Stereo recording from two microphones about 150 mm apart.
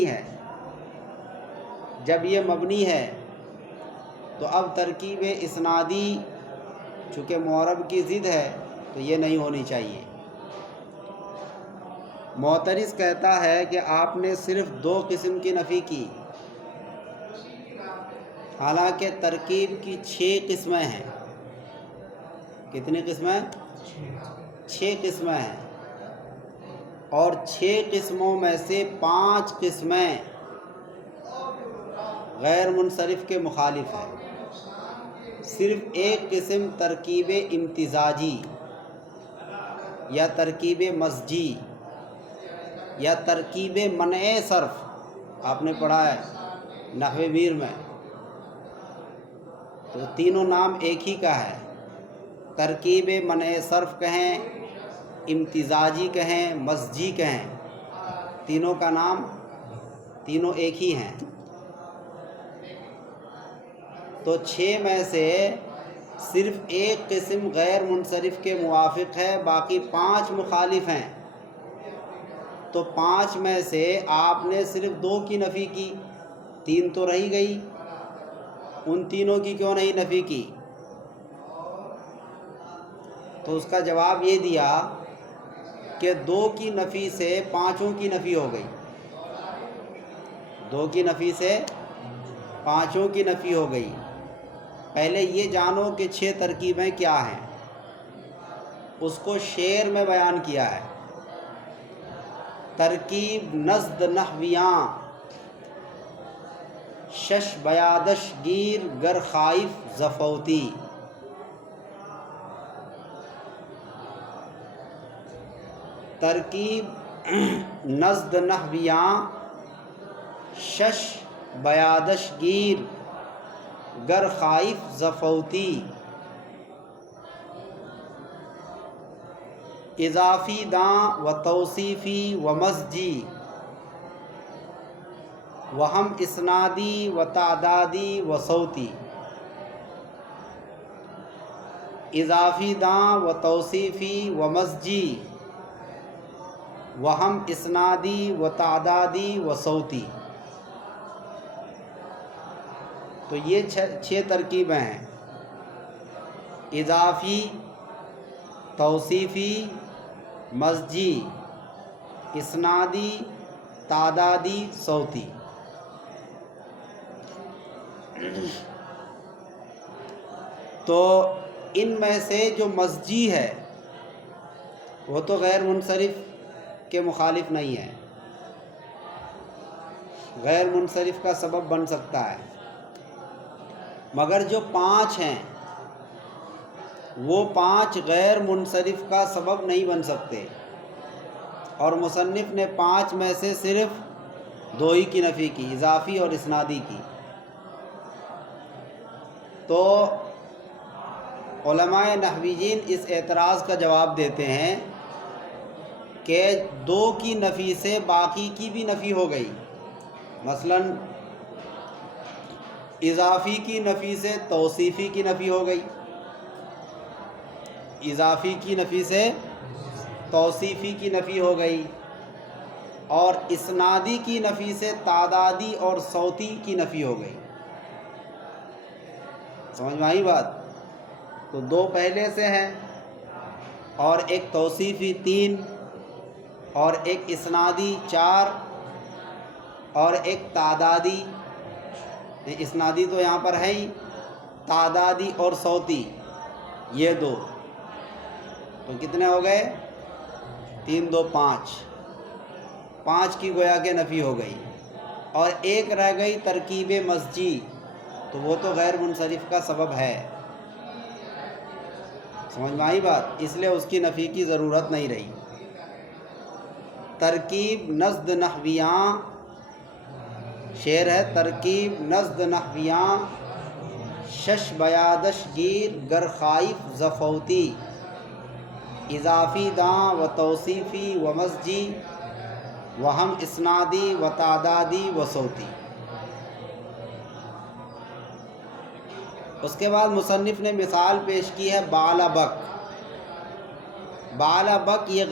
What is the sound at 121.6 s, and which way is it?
Speech, 40° left (ahead or behind).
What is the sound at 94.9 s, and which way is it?
Speech, 45° left (ahead or behind).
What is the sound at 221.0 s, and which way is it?
A man's voice, 75° left (ahead or behind).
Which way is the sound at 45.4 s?
40° left (ahead or behind).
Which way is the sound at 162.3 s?
45° left (ahead or behind).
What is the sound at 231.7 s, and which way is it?
Speech, 70° left (ahead or behind).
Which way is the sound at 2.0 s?
50° left (ahead or behind).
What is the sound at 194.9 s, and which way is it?
Speech, 40° left (ahead or behind).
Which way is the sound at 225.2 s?
40° left (ahead or behind).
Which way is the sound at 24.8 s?
45° left (ahead or behind).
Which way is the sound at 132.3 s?
45° left (ahead or behind).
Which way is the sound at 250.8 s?
40° left (ahead or behind).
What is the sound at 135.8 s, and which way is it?
Speech, 45° left (ahead or behind).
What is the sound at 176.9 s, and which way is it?
Speech, 45° left (ahead or behind).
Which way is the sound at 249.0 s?
40° left (ahead or behind).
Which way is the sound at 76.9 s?
45° left (ahead or behind).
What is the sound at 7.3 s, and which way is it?
Speech, 45° left (ahead or behind).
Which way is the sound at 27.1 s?
45° left (ahead or behind).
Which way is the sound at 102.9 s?
45° left (ahead or behind).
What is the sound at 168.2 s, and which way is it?
Speech, 50° left (ahead or behind).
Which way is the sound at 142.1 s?
40° left (ahead or behind).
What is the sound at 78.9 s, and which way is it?
A woman's voice, 45° left (ahead or behind).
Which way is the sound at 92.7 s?
40° left (ahead or behind).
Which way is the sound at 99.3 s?
45° left (ahead or behind).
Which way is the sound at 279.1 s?
45° left (ahead or behind).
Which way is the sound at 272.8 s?
45° left (ahead or behind).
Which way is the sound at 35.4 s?
45° left (ahead or behind).